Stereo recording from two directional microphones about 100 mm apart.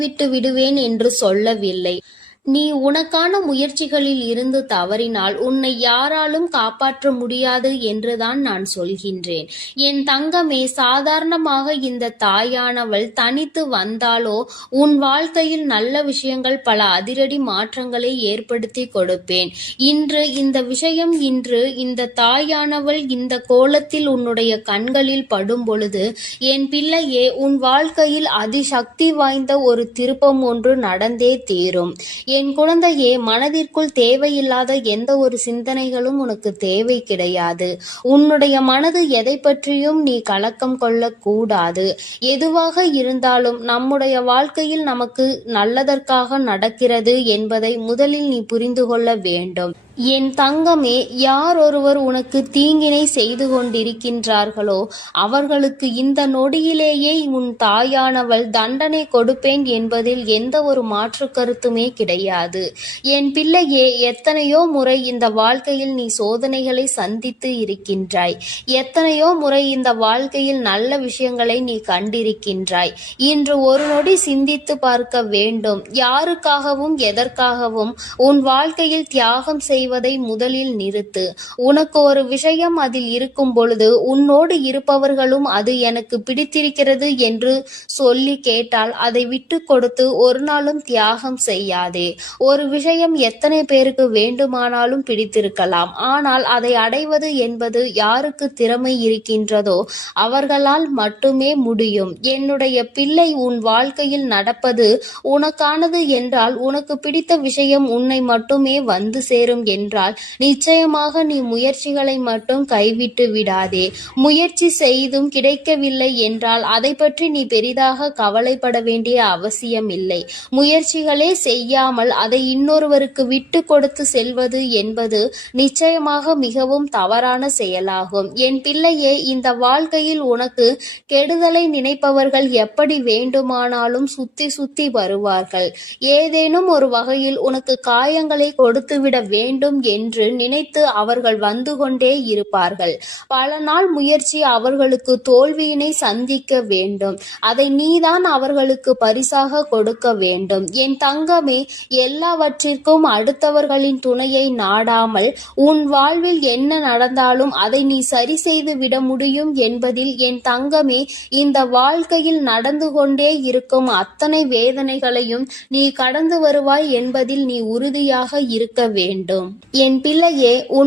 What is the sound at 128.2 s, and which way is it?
A woman's voice, 40° right (ahead or behind).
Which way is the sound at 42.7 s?
40° right (ahead or behind).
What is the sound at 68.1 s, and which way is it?
A woman's voice, 25° left (ahead or behind).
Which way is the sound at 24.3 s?
65° right (ahead or behind).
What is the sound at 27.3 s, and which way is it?
A woman's voice, 45° right (ahead or behind).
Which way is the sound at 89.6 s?
30° right (ahead or behind).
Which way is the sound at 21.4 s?
55° right (ahead or behind).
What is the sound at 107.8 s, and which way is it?
Speech, 25° right (ahead or behind).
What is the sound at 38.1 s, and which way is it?
A woman's voice, 30° right (ahead or behind).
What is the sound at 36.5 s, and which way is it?
Speech, 45° right (ahead or behind).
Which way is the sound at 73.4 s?
35° right (ahead or behind).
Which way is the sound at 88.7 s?
35° right (ahead or behind).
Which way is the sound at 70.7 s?
30° left (ahead or behind).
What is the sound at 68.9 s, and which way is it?
A woman's voice, 40° right (ahead or behind).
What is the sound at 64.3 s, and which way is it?
A woman's voice, 40° right (ahead or behind).